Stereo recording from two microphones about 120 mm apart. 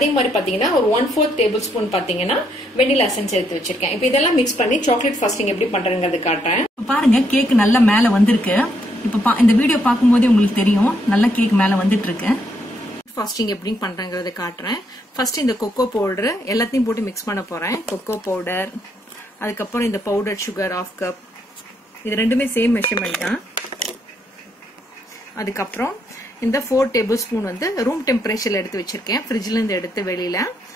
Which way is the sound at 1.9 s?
60° left (ahead or behind).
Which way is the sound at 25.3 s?
25° left (ahead or behind).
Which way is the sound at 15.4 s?
30° left (ahead or behind).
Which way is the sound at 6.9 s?
10° left (ahead or behind).